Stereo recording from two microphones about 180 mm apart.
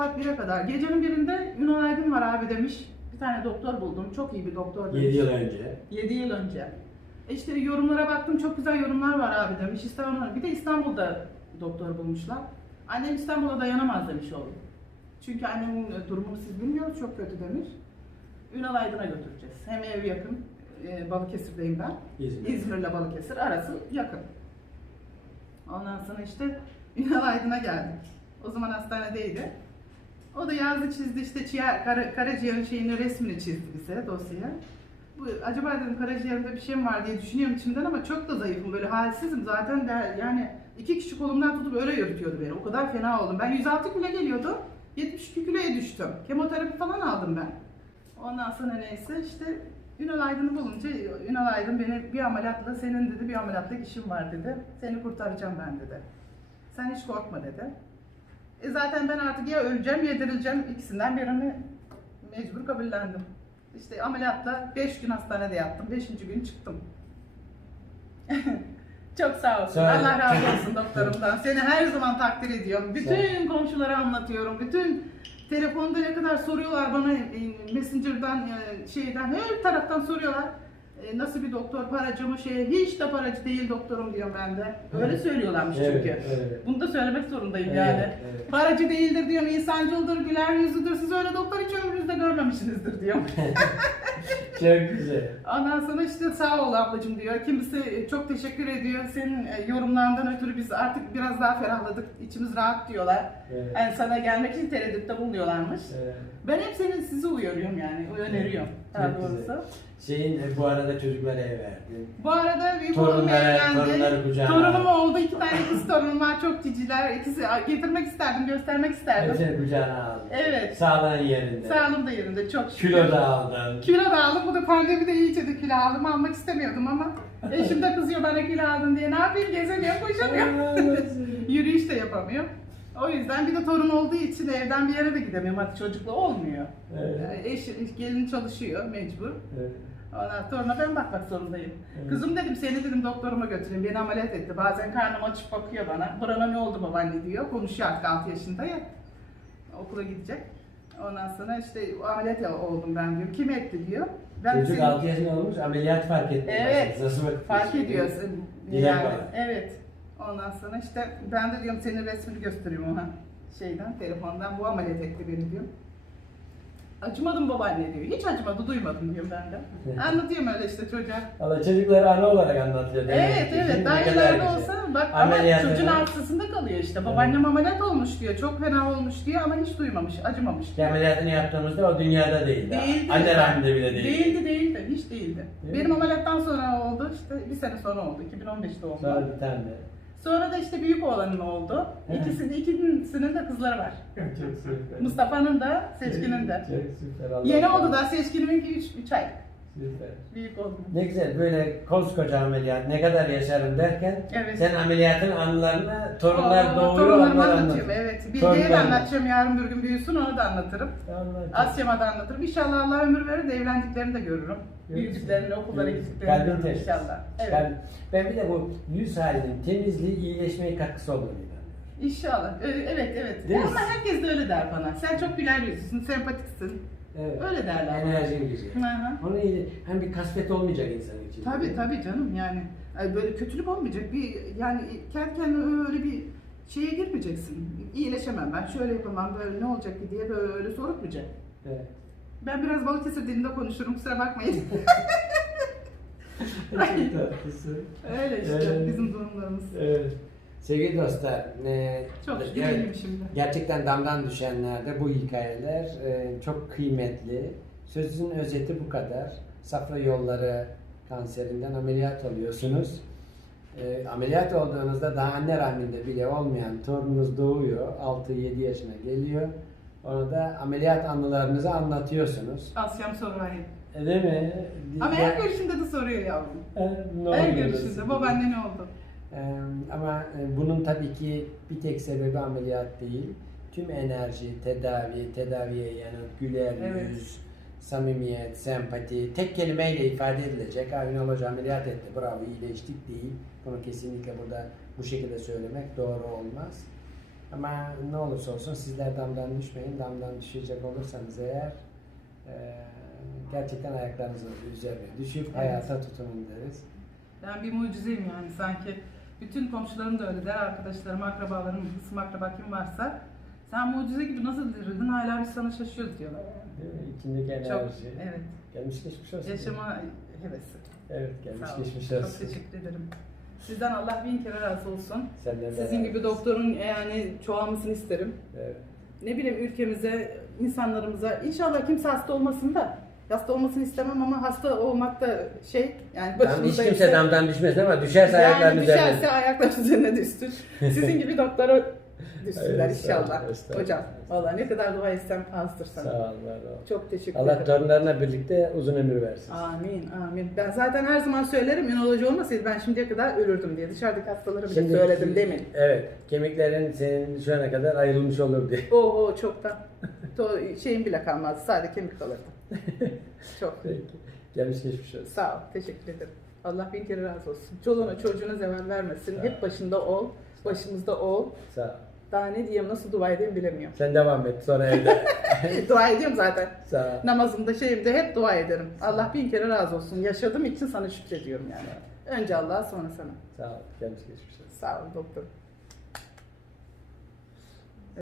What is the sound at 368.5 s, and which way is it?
A woman's voice, 15° left (ahead or behind).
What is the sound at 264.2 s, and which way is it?
A man's voice, 15° right (ahead or behind).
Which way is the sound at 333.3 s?
15° left (ahead or behind).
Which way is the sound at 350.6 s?
15° left (ahead or behind).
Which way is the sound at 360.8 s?
15° left (ahead or behind).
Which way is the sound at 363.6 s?
15° left (ahead or behind).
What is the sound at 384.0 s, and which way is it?
Speech, 15° right (ahead or behind).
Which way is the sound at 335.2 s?
15° left (ahead or behind).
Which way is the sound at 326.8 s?
10° left (ahead or behind).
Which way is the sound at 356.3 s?
15° right (ahead or behind).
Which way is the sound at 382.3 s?
15° left (ahead or behind).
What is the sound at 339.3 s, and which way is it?
Speech, 15° left (ahead or behind).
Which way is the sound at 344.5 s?
15° left (ahead or behind).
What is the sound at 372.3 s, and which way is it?
A woman's voice, 15° left (ahead or behind).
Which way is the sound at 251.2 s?
20° right (ahead or behind).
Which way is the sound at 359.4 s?
15° left (ahead or behind).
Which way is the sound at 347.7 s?
15° right (ahead or behind).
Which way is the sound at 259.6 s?
15° right (ahead or behind).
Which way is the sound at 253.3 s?
15° right (ahead or behind).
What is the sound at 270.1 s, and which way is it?
A man's voice, 15° right (ahead or behind).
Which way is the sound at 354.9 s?
10° left (ahead or behind).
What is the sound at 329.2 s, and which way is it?
Speech, 15° left (ahead or behind).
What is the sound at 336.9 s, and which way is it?
Speech, 10° right (ahead or behind).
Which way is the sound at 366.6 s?
15° left (ahead or behind).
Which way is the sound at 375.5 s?
15° left (ahead or behind).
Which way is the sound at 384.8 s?
10° left (ahead or behind).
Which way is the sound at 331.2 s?
15° left (ahead or behind).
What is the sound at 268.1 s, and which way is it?
A man's voice, 15° right (ahead or behind).